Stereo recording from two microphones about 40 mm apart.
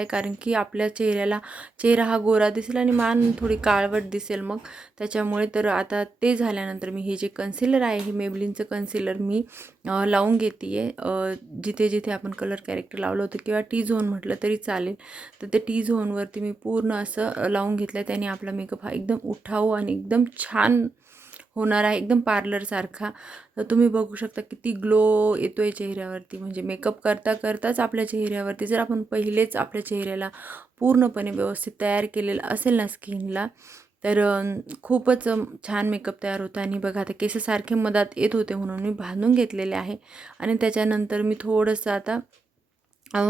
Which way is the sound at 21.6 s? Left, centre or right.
Right.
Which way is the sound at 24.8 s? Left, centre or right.
Right.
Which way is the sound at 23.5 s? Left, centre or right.
Right.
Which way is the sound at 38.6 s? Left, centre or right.
Right.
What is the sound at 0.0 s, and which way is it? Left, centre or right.
Speech, right.